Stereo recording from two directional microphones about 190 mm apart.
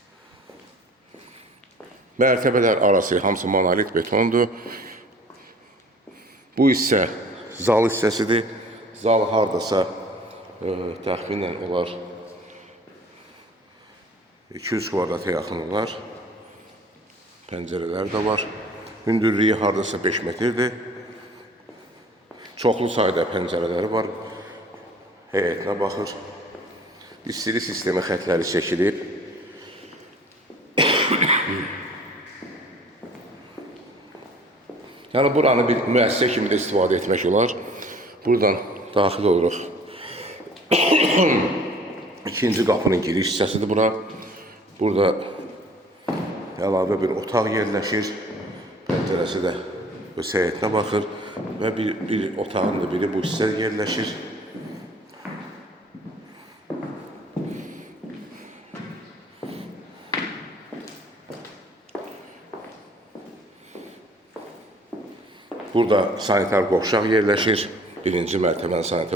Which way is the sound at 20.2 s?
20° right (ahead or behind).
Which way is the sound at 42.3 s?
15° right (ahead or behind).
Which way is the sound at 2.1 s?
45° right (ahead or behind).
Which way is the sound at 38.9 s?
30° right (ahead or behind).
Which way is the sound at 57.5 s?
45° right (ahead or behind).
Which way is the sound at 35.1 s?
30° right (ahead or behind).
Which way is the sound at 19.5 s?
40° right (ahead or behind).